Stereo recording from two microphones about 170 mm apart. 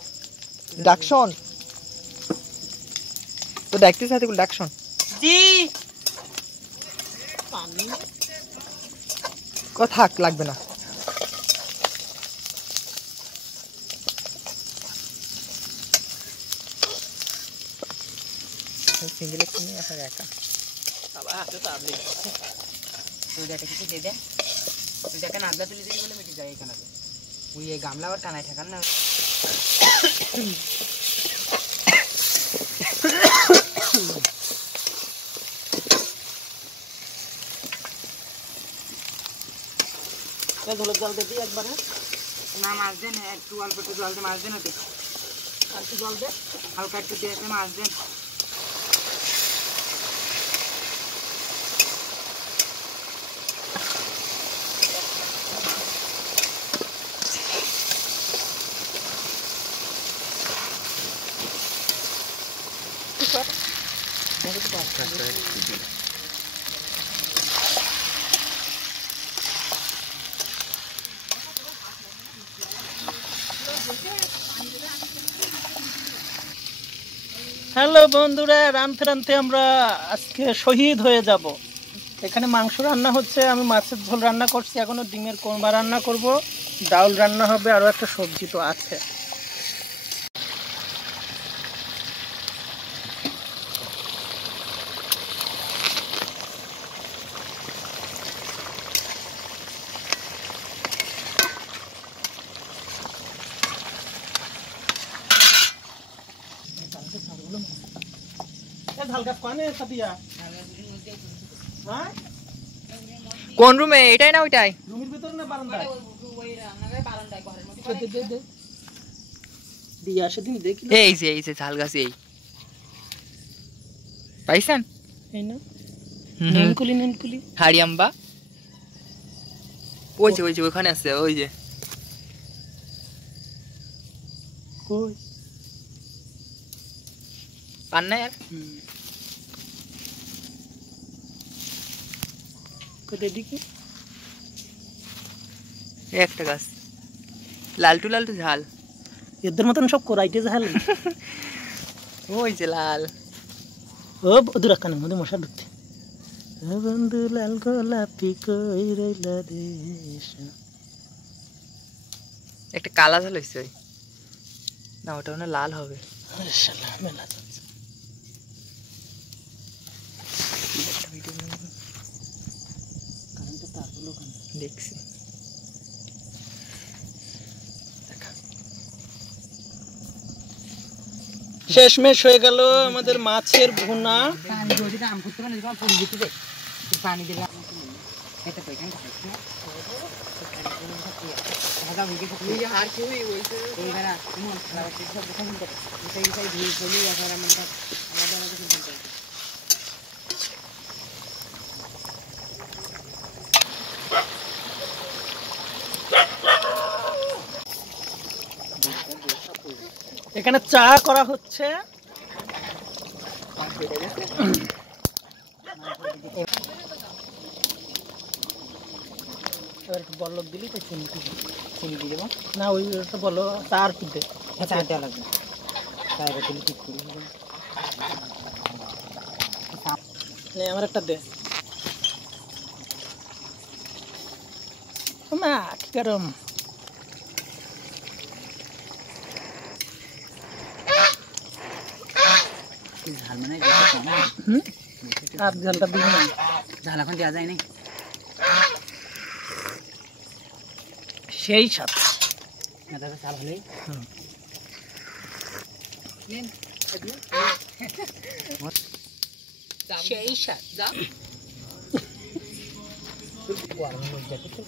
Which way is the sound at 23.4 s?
40° right (ahead or behind).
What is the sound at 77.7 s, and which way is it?
Speech, 5° left (ahead or behind).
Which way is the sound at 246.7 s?
70° right (ahead or behind).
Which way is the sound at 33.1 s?
5° left (ahead or behind).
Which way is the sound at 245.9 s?
60° left (ahead or behind).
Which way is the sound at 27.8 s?
Centre (ahead or behind).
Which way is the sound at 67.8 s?
10° right (ahead or behind).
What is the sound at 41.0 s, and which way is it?
Speech, 15° right (ahead or behind).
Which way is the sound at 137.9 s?
5° right (ahead or behind).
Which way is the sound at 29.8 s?
45° left (ahead or behind).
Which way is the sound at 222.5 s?
20° right (ahead or behind).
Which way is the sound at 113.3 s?
10° right (ahead or behind).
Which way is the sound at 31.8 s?
5° right (ahead or behind).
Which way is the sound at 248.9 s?
Centre (ahead or behind).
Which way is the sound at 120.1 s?
35° right (ahead or behind).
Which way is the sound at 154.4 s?
30° left (ahead or behind).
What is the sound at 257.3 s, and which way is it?
Goose, 75° left (ahead or behind).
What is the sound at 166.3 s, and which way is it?
Speech, 50° left (ahead or behind).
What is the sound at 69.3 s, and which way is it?
Frying, 5° right (ahead or behind).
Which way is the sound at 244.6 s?
60° right (ahead or behind).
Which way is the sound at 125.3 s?
35° right (ahead or behind).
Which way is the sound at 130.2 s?
15° right (ahead or behind).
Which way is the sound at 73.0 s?
Centre (ahead or behind).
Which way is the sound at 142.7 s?
45° right (ahead or behind).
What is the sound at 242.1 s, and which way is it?
Goose, 60° left (ahead or behind).